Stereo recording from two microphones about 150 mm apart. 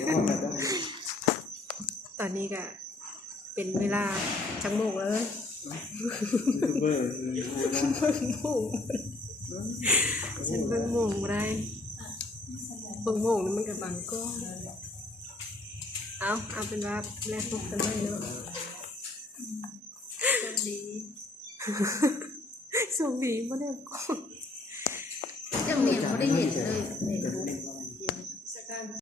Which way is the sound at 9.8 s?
5° right (ahead or behind).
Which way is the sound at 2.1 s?
15° right (ahead or behind).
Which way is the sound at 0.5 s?
20° right (ahead or behind).